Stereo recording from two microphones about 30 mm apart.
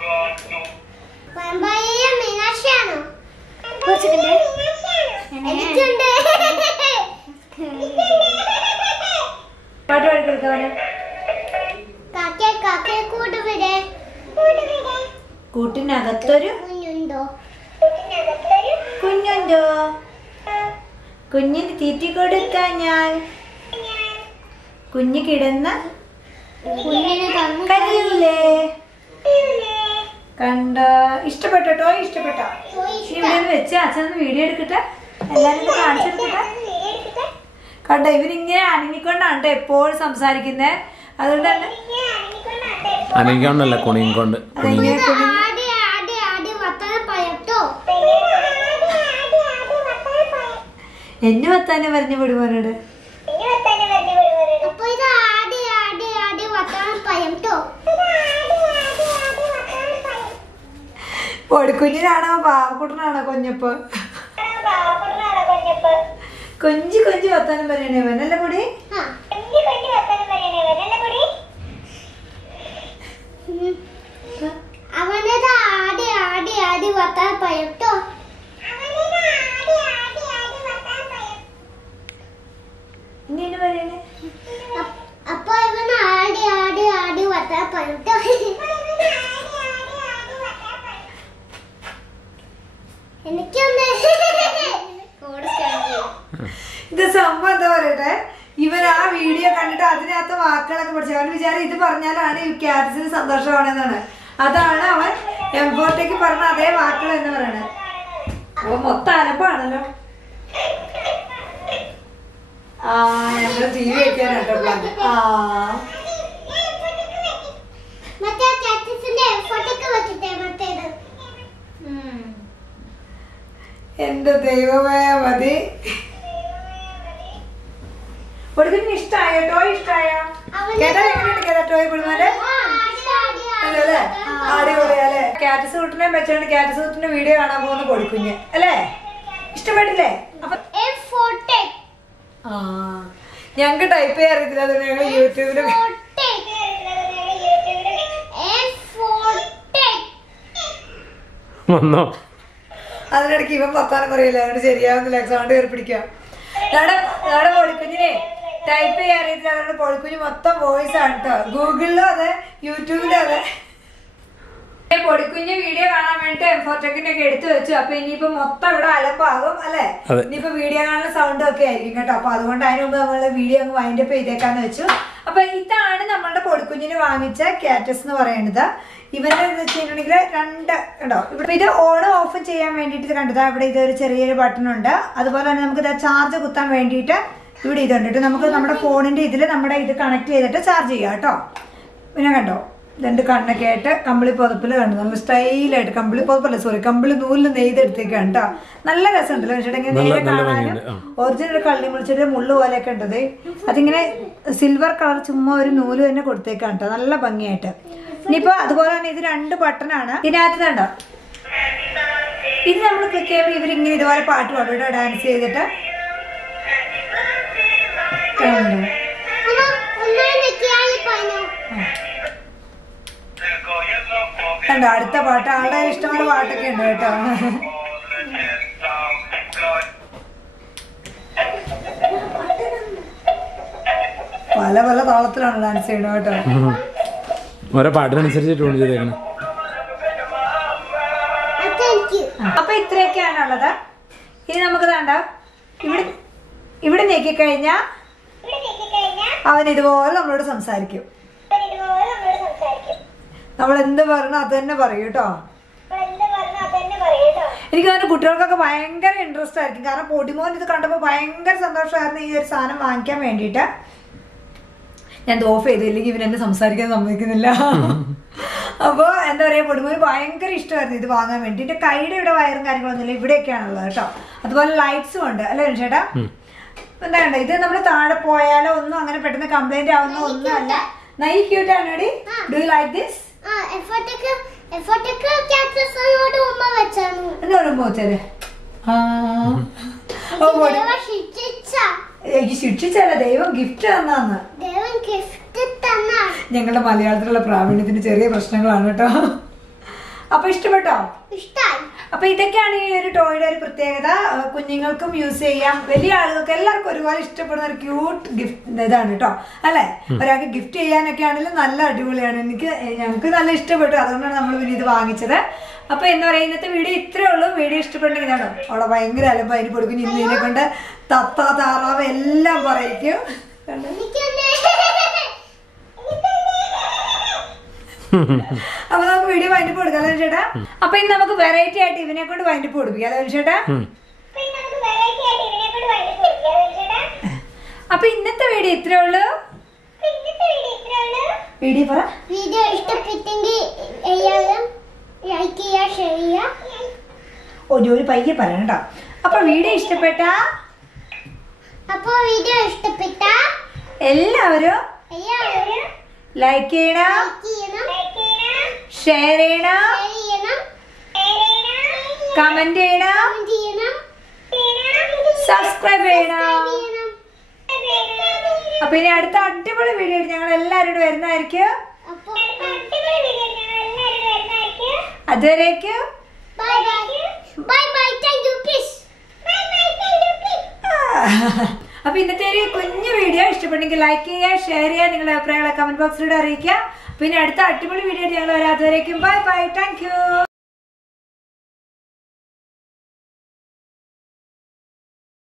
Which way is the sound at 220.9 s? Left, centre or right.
Centre.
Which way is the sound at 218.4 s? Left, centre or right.
Centre.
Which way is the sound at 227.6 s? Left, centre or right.
Centre.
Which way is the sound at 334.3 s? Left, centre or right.
Centre.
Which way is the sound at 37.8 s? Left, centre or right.
Centre.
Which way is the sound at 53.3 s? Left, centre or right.
Centre.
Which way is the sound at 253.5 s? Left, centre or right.
Left.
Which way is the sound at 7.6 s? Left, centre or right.
Centre.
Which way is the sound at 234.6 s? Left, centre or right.
Centre.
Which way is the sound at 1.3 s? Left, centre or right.
Centre.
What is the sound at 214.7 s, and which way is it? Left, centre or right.
A woman's voice, centre.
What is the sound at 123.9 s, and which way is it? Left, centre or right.
Speech, centre.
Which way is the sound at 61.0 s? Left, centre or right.
Centre.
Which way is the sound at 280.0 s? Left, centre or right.
Centre.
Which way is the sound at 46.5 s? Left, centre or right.
Centre.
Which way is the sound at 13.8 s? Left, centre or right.
Centre.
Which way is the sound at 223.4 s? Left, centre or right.
Centre.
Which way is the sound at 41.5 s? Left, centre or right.
Centre.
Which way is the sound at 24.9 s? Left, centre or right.
Centre.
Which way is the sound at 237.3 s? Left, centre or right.
Centre.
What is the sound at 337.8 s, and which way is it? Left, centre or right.
A woman's voice, centre.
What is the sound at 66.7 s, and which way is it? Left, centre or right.
A woman's voice, centre.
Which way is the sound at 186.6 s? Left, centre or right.
Centre.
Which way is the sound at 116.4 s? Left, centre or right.
Centre.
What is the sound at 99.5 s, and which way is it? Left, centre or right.
A woman's voice, centre.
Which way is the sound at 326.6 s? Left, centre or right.
Centre.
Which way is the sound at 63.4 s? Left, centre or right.
Centre.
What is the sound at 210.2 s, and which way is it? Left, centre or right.
A woman's voice, centre.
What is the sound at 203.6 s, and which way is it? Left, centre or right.
A woman's voice, left.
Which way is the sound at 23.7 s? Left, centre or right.
Centre.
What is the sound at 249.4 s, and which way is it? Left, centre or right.
Speech, centre.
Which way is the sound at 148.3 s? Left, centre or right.
Left.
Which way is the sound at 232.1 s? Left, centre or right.
Centre.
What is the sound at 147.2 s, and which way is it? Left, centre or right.
Music, centre.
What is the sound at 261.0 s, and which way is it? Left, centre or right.
A woman's voice, centre.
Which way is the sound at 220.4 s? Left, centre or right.
Centre.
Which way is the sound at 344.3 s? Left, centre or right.
Centre.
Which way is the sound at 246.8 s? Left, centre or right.
Centre.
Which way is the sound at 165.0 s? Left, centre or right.
Centre.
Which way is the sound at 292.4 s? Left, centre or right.
Centre.